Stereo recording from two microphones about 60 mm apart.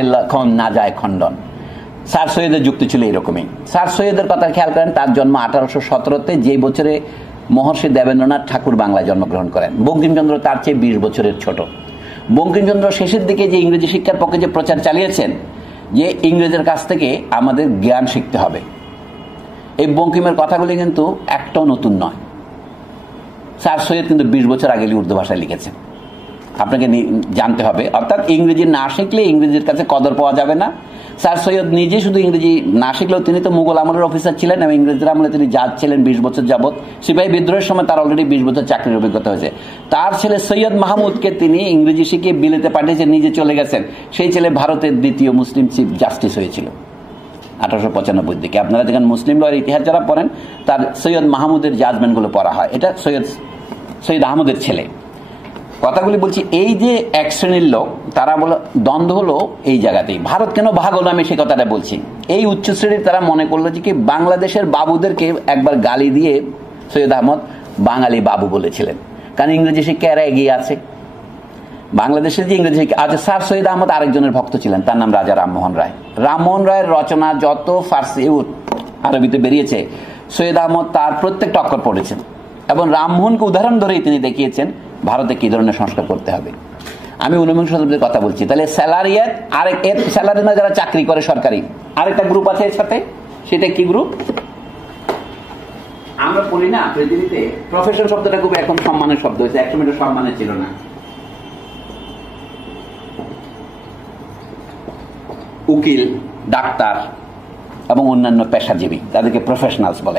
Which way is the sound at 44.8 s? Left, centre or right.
Centre.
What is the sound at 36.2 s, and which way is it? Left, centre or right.
A man's voice, left.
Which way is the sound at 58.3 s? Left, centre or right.
Centre.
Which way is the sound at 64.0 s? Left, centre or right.
Centre.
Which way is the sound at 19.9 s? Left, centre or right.
Centre.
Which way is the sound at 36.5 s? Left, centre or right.
Centre.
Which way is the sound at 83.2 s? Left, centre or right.
Centre.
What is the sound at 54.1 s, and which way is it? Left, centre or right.
Speech, left.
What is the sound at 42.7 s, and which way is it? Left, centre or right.
Speech, centre.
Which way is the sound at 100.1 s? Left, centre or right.
Left.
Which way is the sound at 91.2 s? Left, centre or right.
Centre.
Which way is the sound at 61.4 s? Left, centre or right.
Centre.